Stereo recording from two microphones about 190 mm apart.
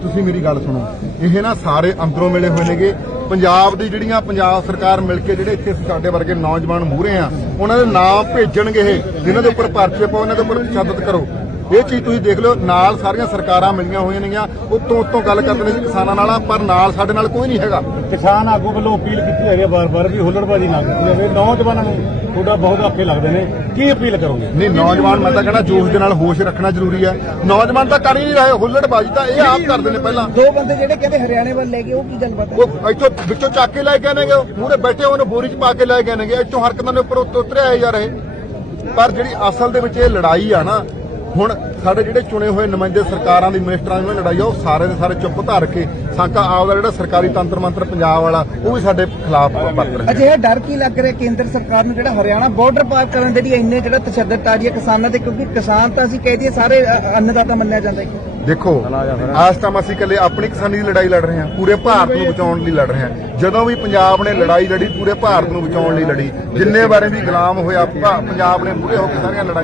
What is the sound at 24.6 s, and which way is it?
Speech, 5° right (ahead or behind).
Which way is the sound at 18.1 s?
20° left (ahead or behind).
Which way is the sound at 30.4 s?
40° right (ahead or behind).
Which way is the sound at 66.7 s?
Centre (ahead or behind).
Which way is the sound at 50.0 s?
45° right (ahead or behind).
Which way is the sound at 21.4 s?
20° left (ahead or behind).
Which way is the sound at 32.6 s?
10° right (ahead or behind).